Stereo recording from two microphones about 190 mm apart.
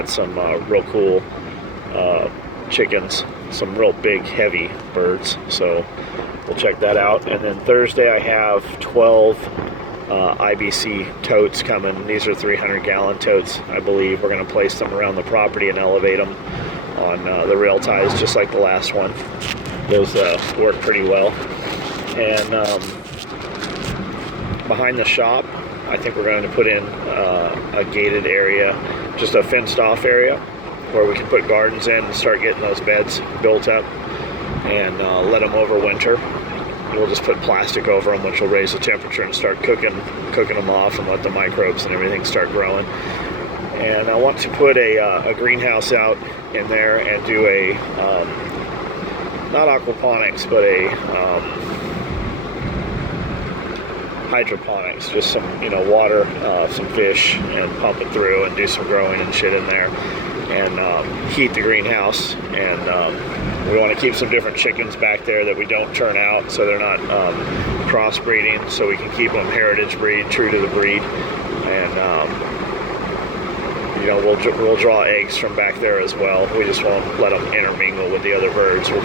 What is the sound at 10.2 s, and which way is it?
Speech, 50° right (ahead or behind).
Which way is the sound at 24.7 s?
60° right (ahead or behind).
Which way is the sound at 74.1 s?
55° right (ahead or behind).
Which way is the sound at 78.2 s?
55° right (ahead or behind).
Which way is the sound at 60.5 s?
65° right (ahead or behind).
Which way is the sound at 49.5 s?
65° right (ahead or behind).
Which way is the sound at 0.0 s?
60° right (ahead or behind).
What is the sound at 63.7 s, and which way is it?
Speech, 60° right (ahead or behind).